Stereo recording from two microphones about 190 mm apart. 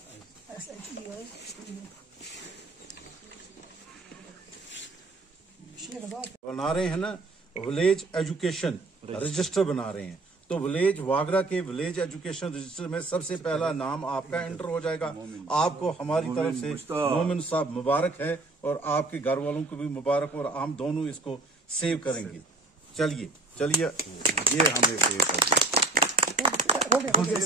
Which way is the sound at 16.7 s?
15° right (ahead or behind).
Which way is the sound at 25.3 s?
30° right (ahead or behind).